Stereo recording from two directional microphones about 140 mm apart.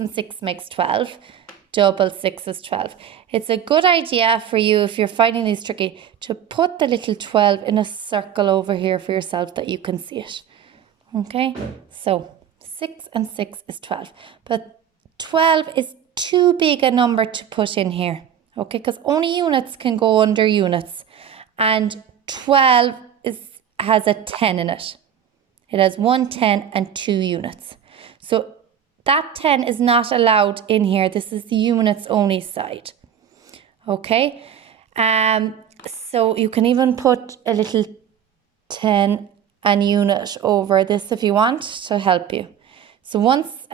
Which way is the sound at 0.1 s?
35° right (ahead or behind).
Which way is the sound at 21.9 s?
35° right (ahead or behind).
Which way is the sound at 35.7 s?
45° right (ahead or behind).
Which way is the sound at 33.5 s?
40° right (ahead or behind).